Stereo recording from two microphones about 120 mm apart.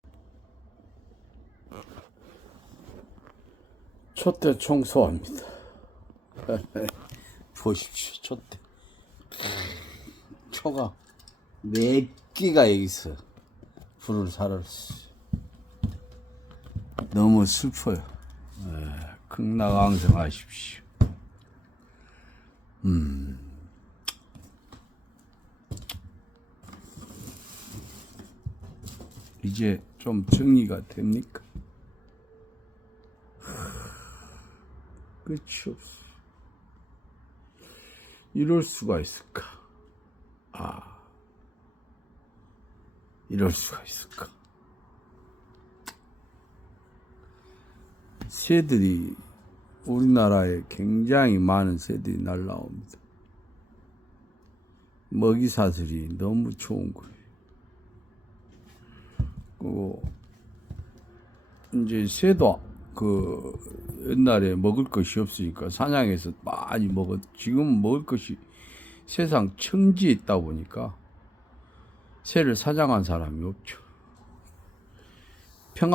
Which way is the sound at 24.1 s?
10° left (ahead or behind).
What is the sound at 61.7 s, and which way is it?
Speech, 15° left (ahead or behind).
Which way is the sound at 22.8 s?
25° left (ahead or behind).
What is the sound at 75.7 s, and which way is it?
Speech, 5° left (ahead or behind).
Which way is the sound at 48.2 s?
20° left (ahead or behind).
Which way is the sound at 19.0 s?
15° left (ahead or behind).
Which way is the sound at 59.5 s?
20° left (ahead or behind).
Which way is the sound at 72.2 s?
10° left (ahead or behind).